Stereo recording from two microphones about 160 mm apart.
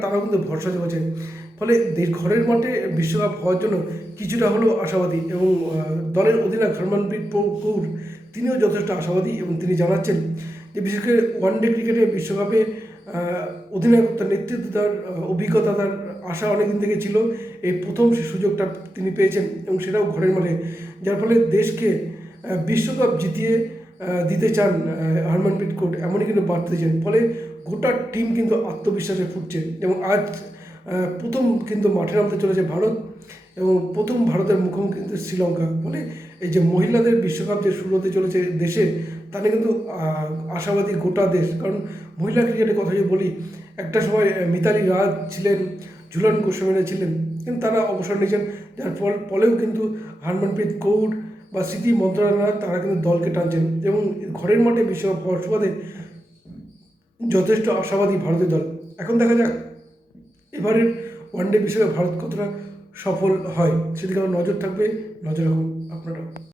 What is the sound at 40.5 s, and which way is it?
A man's voice, 15° right (ahead or behind).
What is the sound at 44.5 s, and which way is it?
Speech, 15° right (ahead or behind).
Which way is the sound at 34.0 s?
20° right (ahead or behind).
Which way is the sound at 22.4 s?
15° right (ahead or behind).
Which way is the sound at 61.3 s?
15° right (ahead or behind).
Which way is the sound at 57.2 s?
15° right (ahead or behind).